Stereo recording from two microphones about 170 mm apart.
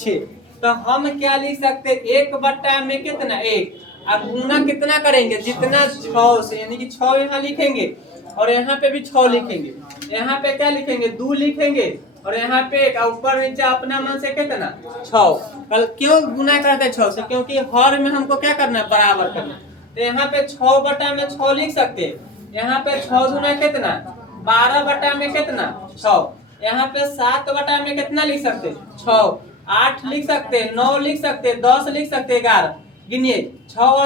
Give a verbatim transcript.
तो हम क्या लिख सकते हैं, एक बट्टा में कितना एक, अब गुना कितना करेंगे जितना छह से, यानी कि छह यहाँ लिखेंगे और यहाँ पे भी छह लिखेंगे, यहाँ पे क्या लिखेंगे दो लिखेंगे और यहाँ पे एक, ऊपर नीचे अपना मन से कितना छह। कल क्यों गुना करते हैं छह से, क्योंकि हर में हमको क्या करना है बराबर करना है। तो यहाँ पे छह बटा में छह लिख सकते हैं, यहाँ पे छह गुना कितना बारह बटा में कितना छह, यहाँ पे सात बटा में कितना लिख सकते हैं छह, आठ लिख सकते हैं, नौ लिख सकते हैं, दस लिख सकते हैं, ग्यारह गिनिए छह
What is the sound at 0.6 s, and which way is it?
A woman's voice, 35° left (ahead or behind).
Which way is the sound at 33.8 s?
30° left (ahead or behind).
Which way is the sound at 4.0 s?
40° left (ahead or behind).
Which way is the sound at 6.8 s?
35° left (ahead or behind).